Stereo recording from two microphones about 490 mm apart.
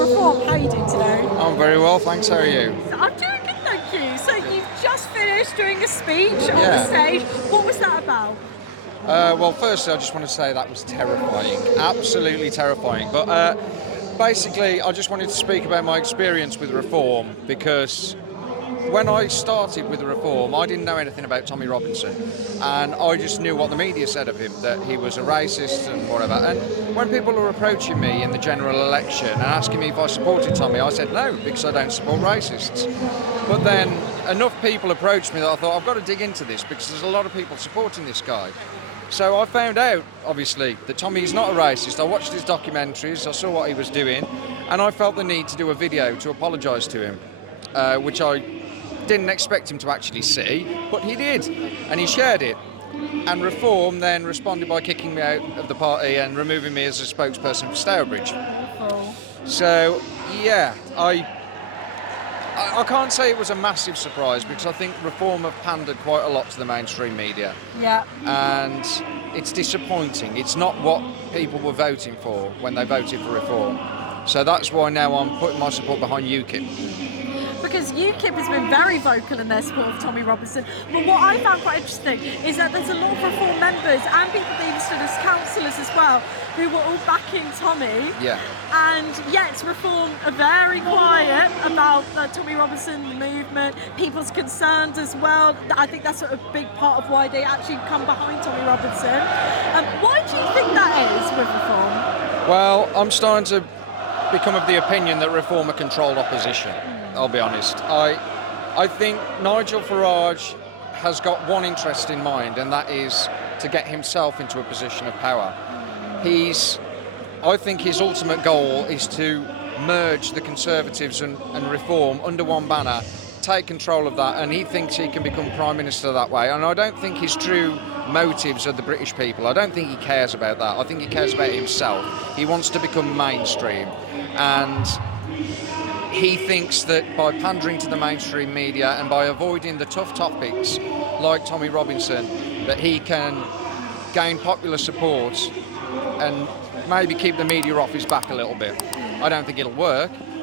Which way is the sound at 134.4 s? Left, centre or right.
Right.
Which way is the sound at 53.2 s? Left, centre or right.
Right.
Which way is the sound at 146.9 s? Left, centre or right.
Right.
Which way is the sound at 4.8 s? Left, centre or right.
Left.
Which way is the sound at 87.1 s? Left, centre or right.
Left.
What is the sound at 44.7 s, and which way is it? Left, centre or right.
A man's voice, right.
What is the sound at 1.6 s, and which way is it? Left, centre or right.
Speech, right.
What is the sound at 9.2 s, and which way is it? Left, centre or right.
A man's voice, right.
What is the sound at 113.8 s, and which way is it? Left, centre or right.
Speech, right.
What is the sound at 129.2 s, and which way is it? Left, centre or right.
A man's voice, right.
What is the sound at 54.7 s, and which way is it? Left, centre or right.
A man's voice, right.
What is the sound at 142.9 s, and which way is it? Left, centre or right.
A man's voice, right.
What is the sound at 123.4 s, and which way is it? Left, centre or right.
Speech, right.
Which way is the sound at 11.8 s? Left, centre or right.
Right.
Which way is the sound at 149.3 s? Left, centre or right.
Right.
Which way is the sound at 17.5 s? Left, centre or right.
Right.